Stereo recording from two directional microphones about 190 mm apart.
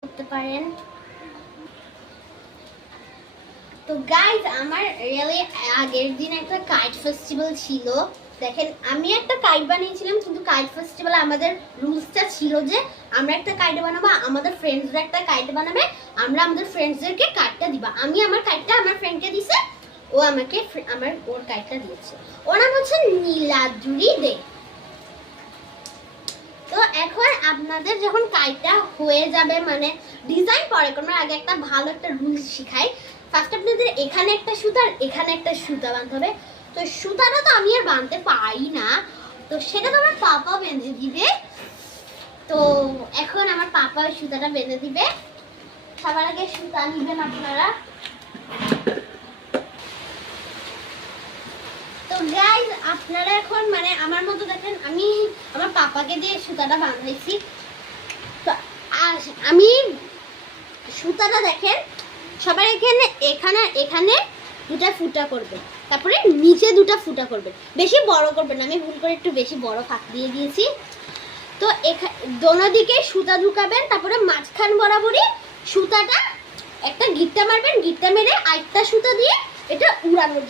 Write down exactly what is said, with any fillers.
করতে পারেন। তো গাইজ আমার রিয়েলি আগের দিন একটা কাইট ফেস্টিভ্যাল ছিল। দেখেন আমি একটা কাইট বানিয়েছিলাম, কিন্তু কাইট ফেস্টিভ্যালে আমাদের রুলসটা ছিল যে আমরা একটা কাইট বানাবো, আমাদের ফ্রেন্ডসরা একটা কাইট বানাবে, আমরা আমাদের ফ্রেন্ডসদেরকে কাইটটা দিবা। আমি আমার কাইটটা আমার ফ্রেন্ডকে দিছে, ও আমাকে আমার ওর কাইটটা দিয়েছে। ওর নাম হচ্ছে নীলাদ্রি দে। তো এখন আপনাদের যখন কাইটটা হয়ে যাবে, মানে ডিজাইন পরে কোনো আগে একটা ভালো একটা রুলস শিখাই। ফার্স্ট আপনাদের এখানে একটা সুতা আর এখানে একটা সুতা বাঁধতে হবে। তো সুতাটা তো আমি আর বাঁধতে পারি না, তো সেটা তো আমার পাপা বেঁধে দিবে। তো এখন আমার পাপা সুতাটা বেঁধে দিবে। সবার আগে সুতা নিবেন আপনারা। তো গাইজ আপনারা এখন মানে আমার মতো দেখেন আমি আমার পাপাকে দিয়ে সুতাটা বাঁধাইছি। তো আমি সুতাটা দেখেন সবার এখানে এখানে এখানে দুটা ফুটা করবে, তারপরে নিচে দুটা ফুটা করবে, বেশি বড় করবে না। আমি ভুল করে একটু বেশি বড় ফাঁক দিয়ে দিয়েছি। তো দোনো দিকে সুতা ঢুকাবেন, তারপরে মাঝখান বরাবরই সুতাটা একটা গিট্টা মারবেন, গিট্টা মেরে আরেকটা সুতা দিয়ে এটা উড়ানোর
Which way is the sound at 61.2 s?
20° left (ahead or behind).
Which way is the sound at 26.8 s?
15° left (ahead or behind).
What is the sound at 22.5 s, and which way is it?
A child's voice, 20° left (ahead or behind).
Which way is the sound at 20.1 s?
20° left (ahead or behind).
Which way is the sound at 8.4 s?
15° left (ahead or behind).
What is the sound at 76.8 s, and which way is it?
A child's voice, 20° left (ahead or behind).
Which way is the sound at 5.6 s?
20° left (ahead or behind).